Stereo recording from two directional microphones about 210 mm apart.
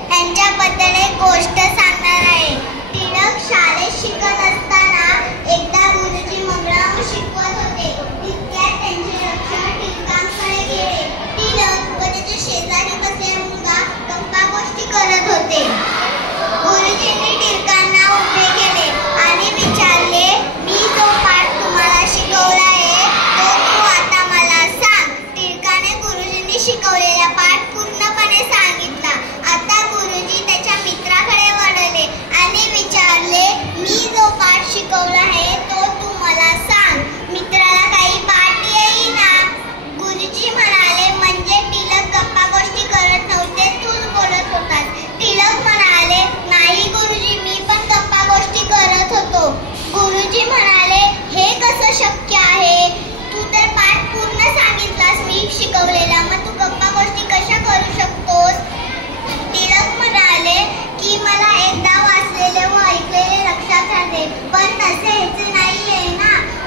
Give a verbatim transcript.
त्यांच्याबद्दल एक गोष्ट सांगणार आहे. टिळक शाळेत शिकत असताना एकदा गुरुजी मंगळावर शिकवत होते. तितक्यात त्यांचे लक्ष टिळकांकडे गेले. टिळक व त्याच्या शेजारी बसलेला मुलगा गप्पा गोष्टी करत होते. गुरुजींनी टिळकांना उभे केले आणि विचारले, मी जो पाठ तुम्हाला शिकवला आहे तो तू आता मला सांग. टिळकाने गुरुजींनी शिकवलेला पाठ पूर्णपणे सांगितला. आता गुरुजी त्याच्या मित्राकडे वळले आणि विचारले, मी जो पाठ शिकवला आहे तो तू मला सांग. मित्राला काही पाठ येईना. गुरुजी म्हणाले, म्हणजे टिळक गप्पा गोष्टी करत नव्हते, तूच बोलत होतास. टिळक म्हणाले, नाही गुरुजी, मी पण गप्पा गोष्टी करत होतो. गुरुजी म्हणाले, हे कसं शक्य आहे? तू तर पाठ पूर्ण सांगितलास मी शिकवलेला, मग तू गप्पा गोष्टी कशा करू शकतोस? टिळक म्हणाले की मला एकदा वाचलेले व ऐकलेले लक्षात राहते, पण तसे ह्याचे नाहीये ना.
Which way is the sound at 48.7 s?
20° right (ahead or behind).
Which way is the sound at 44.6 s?
35° right (ahead or behind).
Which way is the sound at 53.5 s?
25° right (ahead or behind).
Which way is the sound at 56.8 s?
30° right (ahead or behind).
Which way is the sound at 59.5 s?
30° right (ahead or behind).